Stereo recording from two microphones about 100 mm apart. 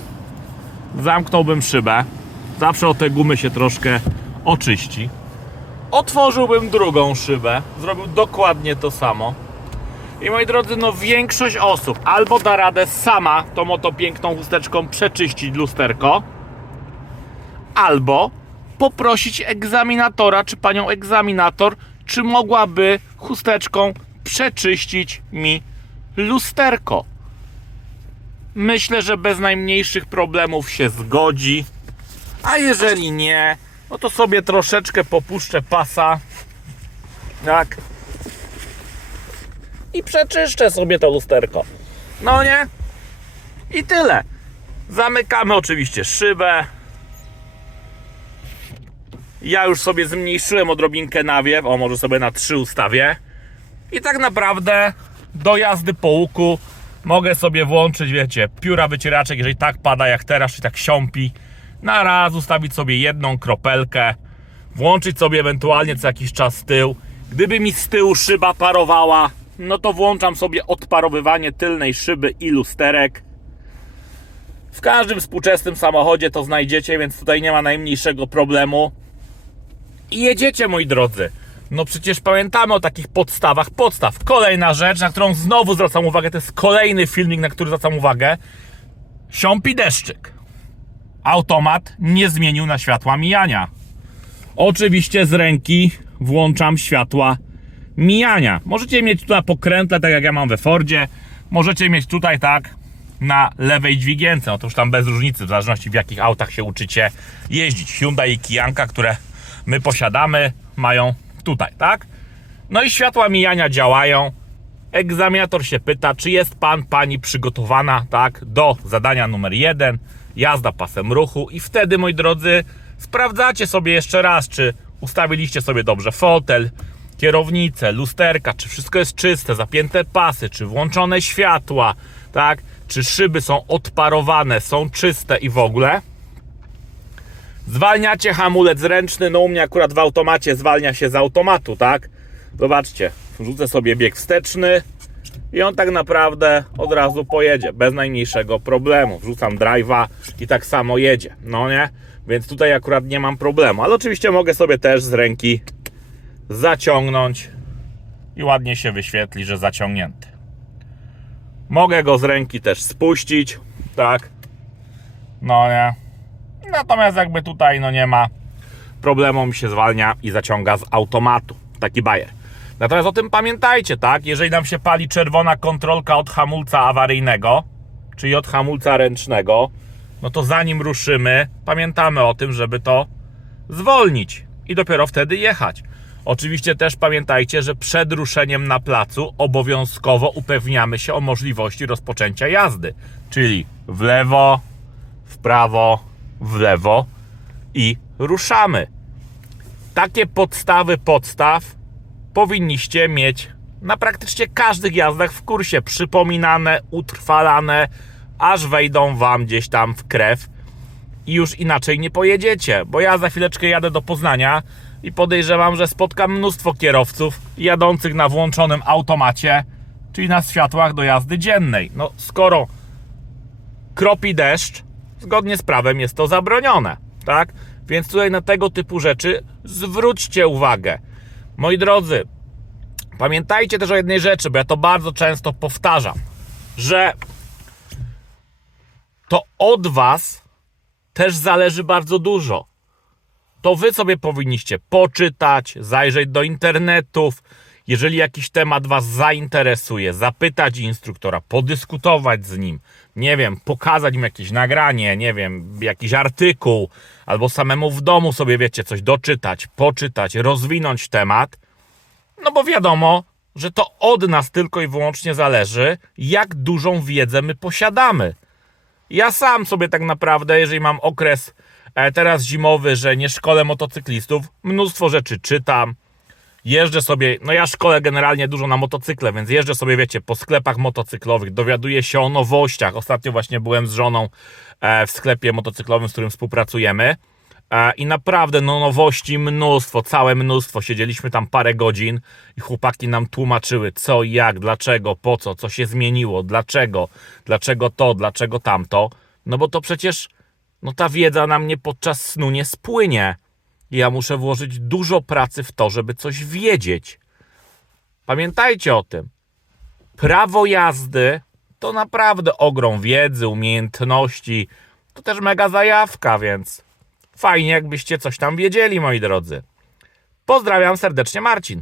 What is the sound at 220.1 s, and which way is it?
Speech, 20° right (ahead or behind).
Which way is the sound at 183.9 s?
Centre (ahead or behind).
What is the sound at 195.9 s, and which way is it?
A man's voice, 10° right (ahead or behind).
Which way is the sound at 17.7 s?
5° right (ahead or behind).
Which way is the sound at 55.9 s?
10° right (ahead or behind).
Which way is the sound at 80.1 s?
20° left (ahead or behind).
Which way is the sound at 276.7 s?
Centre (ahead or behind).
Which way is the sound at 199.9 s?
5° left (ahead or behind).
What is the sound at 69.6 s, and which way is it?
Speech, 30° left (ahead or behind).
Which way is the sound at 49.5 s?
Centre (ahead or behind).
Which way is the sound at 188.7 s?
Centre (ahead or behind).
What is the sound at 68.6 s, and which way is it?
Speech, 5° left (ahead or behind).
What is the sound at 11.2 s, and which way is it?
Speech, 10° right (ahead or behind).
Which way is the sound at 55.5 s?
25° right (ahead or behind).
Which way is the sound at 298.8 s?
10° left (ahead or behind).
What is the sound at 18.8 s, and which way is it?
Speech, centre (ahead or behind).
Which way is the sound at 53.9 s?
Centre (ahead or behind).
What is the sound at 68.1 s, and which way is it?
Speech, 25° right (ahead or behind).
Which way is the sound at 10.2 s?
10° left (ahead or behind).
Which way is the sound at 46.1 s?
5° right (ahead or behind).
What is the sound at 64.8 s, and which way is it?
Speech, 5° left (ahead or behind).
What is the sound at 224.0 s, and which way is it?
Speech, centre (ahead or behind).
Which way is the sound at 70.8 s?
20° left (ahead or behind).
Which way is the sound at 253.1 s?
5° right (ahead or behind).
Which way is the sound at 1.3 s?
10° left (ahead or behind).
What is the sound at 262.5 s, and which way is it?
Speech, centre (ahead or behind).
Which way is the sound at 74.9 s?
25° left (ahead or behind).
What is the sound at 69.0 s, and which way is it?
Speech, 15° left (ahead or behind).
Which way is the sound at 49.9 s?
15° left (ahead or behind).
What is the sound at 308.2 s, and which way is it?
Speech, 5° left (ahead or behind).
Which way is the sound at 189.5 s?
15° left (ahead or behind).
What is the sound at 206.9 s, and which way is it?
Speech, 5° left (ahead or behind).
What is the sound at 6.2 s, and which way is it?
Speech, 15° left (ahead or behind).